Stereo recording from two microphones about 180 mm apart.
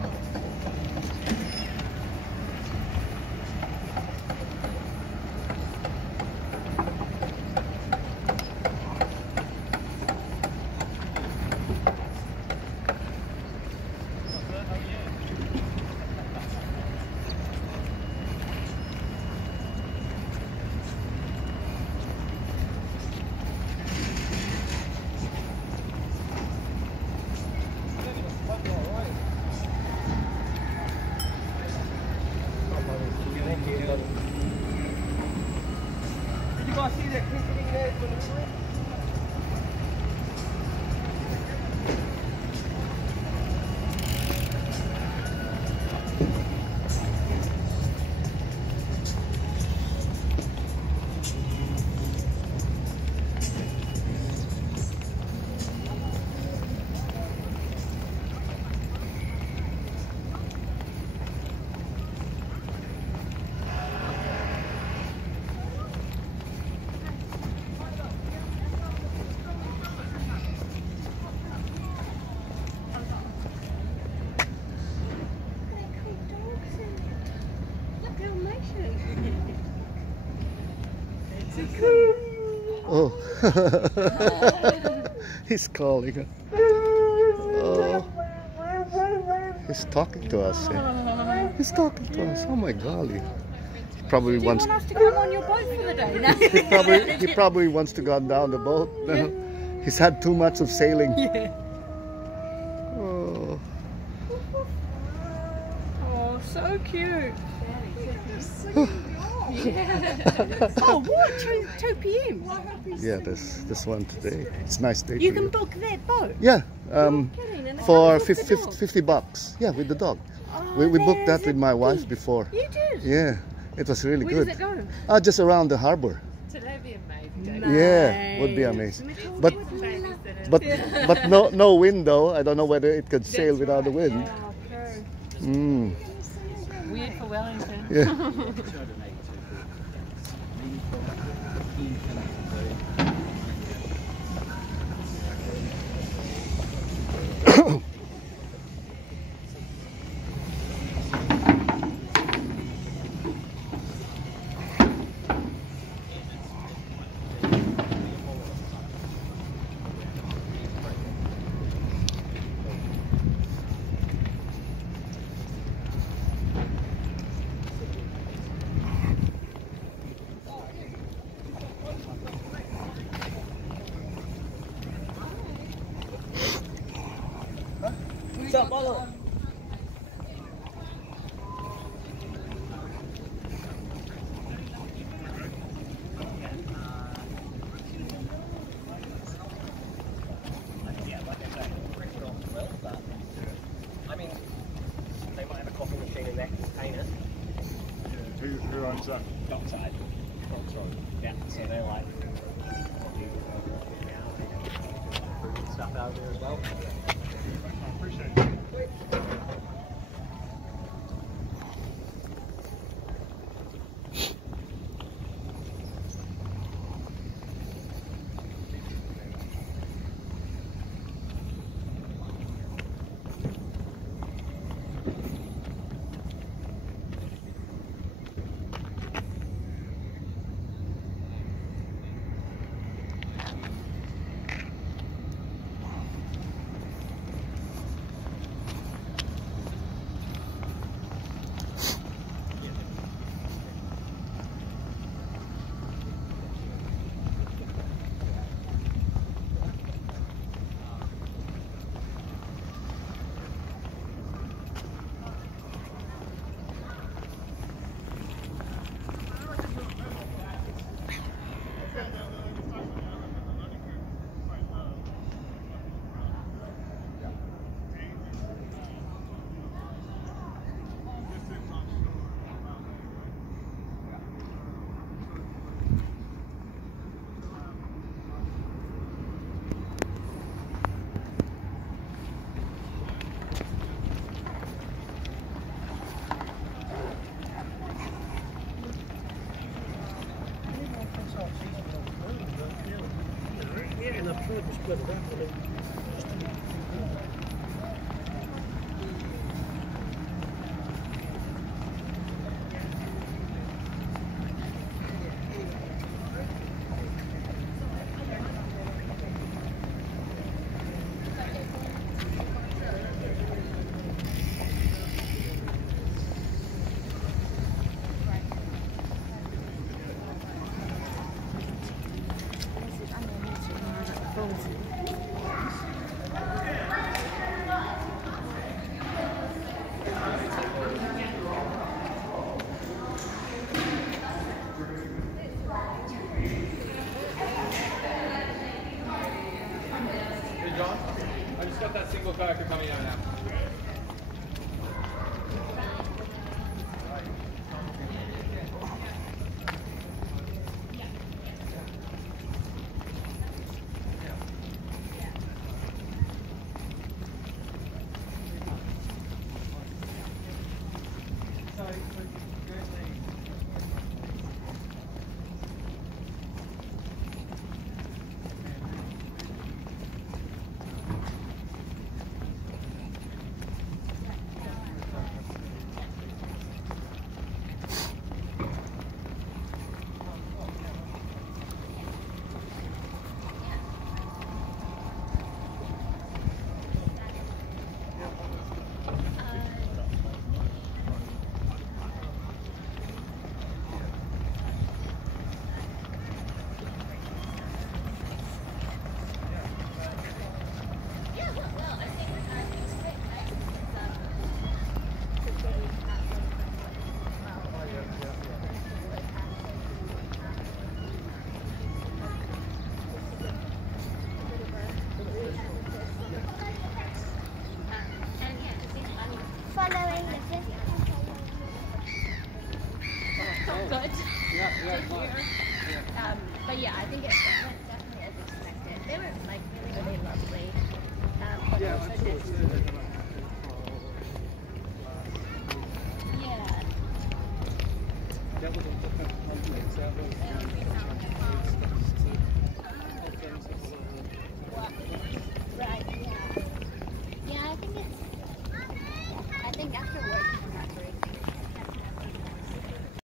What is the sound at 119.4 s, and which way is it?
Speech, 20° right (ahead or behind).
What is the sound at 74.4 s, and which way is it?
Vehicle, 15° left (ahead or behind).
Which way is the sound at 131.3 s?
10° left (ahead or behind).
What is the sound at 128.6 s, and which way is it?
Speech, 5° left (ahead or behind).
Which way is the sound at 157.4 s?
30° right (ahead or behind).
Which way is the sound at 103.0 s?
Centre (ahead or behind).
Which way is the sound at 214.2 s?
30° right (ahead or behind).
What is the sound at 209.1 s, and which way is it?
Vehicle, 35° right (ahead or behind).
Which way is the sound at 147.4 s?
10° right (ahead or behind).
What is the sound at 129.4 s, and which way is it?
Speech, 5° right (ahead or behind).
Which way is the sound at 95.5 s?
65° right (ahead or behind).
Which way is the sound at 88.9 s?
5° left (ahead or behind).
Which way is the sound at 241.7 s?
20° right (ahead or behind).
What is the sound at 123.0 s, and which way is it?
Speech, 15° right (ahead or behind).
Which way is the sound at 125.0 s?
20° right (ahead or behind).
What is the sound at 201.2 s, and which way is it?
Boat, 55° left (ahead or behind).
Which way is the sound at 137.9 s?
10° right (ahead or behind).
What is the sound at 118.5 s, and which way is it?
Speech, 25° right (ahead or behind).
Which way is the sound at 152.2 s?
45° right (ahead or behind).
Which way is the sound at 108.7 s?
Centre (ahead or behind).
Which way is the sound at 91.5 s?
10° right (ahead or behind).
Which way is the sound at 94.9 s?
75° right (ahead or behind).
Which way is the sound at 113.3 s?
15° right (ahead or behind).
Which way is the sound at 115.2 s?
60° right (ahead or behind).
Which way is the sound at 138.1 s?
25° right (ahead or behind).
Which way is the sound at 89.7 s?
5° left (ahead or behind).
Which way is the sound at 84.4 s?
20° right (ahead or behind).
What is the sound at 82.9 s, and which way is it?
Speech, 20° right (ahead or behind).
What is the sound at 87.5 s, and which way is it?
Dog, 5° right (ahead or behind).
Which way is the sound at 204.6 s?
Centre (ahead or behind).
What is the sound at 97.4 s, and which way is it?
Speech, 15° right (ahead or behind).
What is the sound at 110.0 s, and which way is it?
Speech, 10° left (ahead or behind).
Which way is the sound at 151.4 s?
30° right (ahead or behind).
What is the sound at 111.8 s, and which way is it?
Speech, 60° right (ahead or behind).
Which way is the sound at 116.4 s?
10° right (ahead or behind).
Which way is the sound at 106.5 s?
65° right (ahead or behind).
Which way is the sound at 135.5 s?
5° right (ahead or behind).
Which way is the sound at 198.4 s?
25° left (ahead or behind).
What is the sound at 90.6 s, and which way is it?
Speech, 60° right (ahead or behind).